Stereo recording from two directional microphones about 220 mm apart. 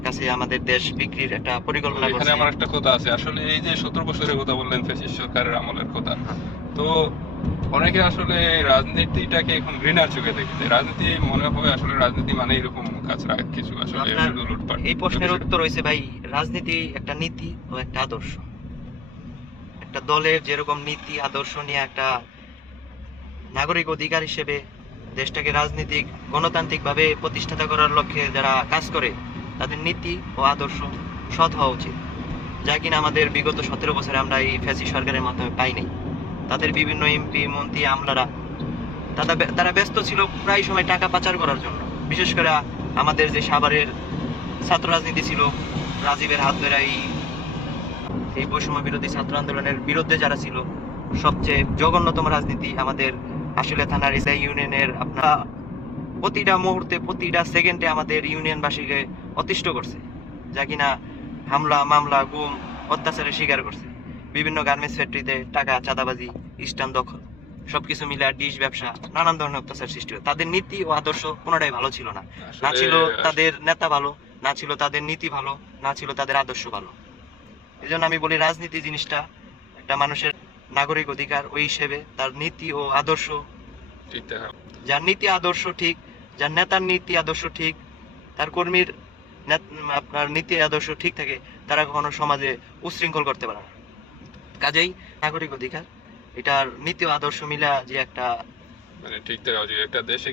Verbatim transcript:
কাছে আমাদের দেশ বিক্রির একটা পরিকল্পনা করছি। এখানে আমার একটা কথা আছে, আসলে এই যে সতেরো বছরের কথা বললেন ফ্যাসিস্ট সরকারের আমলের কথা, তো অনেকে আসলে রাজনীতিটাকে এখন ঘৃণার চোখে দেখে। রাজনীতি মনে হয় আসলে রাজনীতি মানে এরকম কাছরা কিছু, আসলে শুধু লুটপাট। এই প্রশ্নের উত্তর হইছে ভাই, রাজনীতি একটা নীতি ও একটা আদর্শ। একটা দলের যেরকম নীতি আদর্শ নিয়ে একটা নাগরিক অধিকার হিসেবে দেশটাকে রাজনীতিক গণতান্ত্রিক ভাবে প্রতিষ্ঠাতা করার লক্ষ্যে যারা কাজ করে তাদের নীতি ও আদর্শ সৎ হওয়া উচিত, যা কিনা আমাদের বিগত সতেরো বছরে আমরা এই ফ্যাসিস্ট সরকারের মাধ্যমে পাইনি। তাদের বিভিন্ন এমপি মন্ত্রী আমলারা তারা তারা ব্যস্ত ছিল প্রায় সময় টাকা পাচার করার জন্য। বিশেষ করে আমাদের যে সাভারের ছাত্র রাজনীতি ছিল, রাজীবের হাত ধরে এই এই বৈষম্য বিরোধী ছাত্র আন্দোলনের বিরুদ্ধে যারা ছিল, সবচেয়ে জঘন্যতম রাজনীতি আমাদের আশুলিয়া থানার এসআই ইউনিয়নের। আপনারা প্রতিটা মুহূর্তে প্রতিটা সেকেন্ডে আমাদের ইউনিয়নবাসীকে অতিষ্ঠ করছে, যা কিনা হামলা মামলা গুম অত্যাচারের শিকার করছে। বিভিন্ন গার্মেন্টস ফ্যাক্টরিতে টাকা চাঁদাবাজি, স্টান দখল, সবকিছু মিলে ডিশ ব্যবসা, নানান ধরনের অত্যাচার সৃষ্টি হয়। তাদের নীতি ও আদর্শ কোনোটাই ভালো ছিল না। না ছিল তাদের নেতা ভালো, না ছিল তাদের নীতি ভালো, না ছিল তাদের আদর্শ ভালো। এই জন্য আমি বলি রাজনীতি জিনিসটা একটা মানুষের নাগরিক অধিকার, ওই হিসেবে তার নীতি ও আদর্শ ঠিক, যার নীতি আদর্শ ঠিক, যার নেতার নীতি আদর্শ ঠিক, তার কর্মীর আপনার নীতি আদর্শ ঠিক থাকে, তারা কখনো সমাজে উচ্ছৃঙ্খল করতে পারে না। কাজেই নাগরিক অধিকার এটার নীতি আদর্শ মিলা যে একটা মানে ঠিক থাকে একটা দেশে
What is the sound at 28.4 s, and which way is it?
Speech, 10° right (ahead or behind).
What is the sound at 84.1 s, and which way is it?
Speech, 25° left (ahead or behind).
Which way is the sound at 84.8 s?
20° right (ahead or behind).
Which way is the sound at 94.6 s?
15° right (ahead or behind).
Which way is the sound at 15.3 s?
5° right (ahead or behind).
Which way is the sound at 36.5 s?
10° right (ahead or behind).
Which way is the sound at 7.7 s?
15° left (ahead or behind).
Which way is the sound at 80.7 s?
15° right (ahead or behind).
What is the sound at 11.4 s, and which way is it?
Speech, 15° left (ahead or behind).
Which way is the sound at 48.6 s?
15° right (ahead or behind).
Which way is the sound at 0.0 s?
15° right (ahead or behind).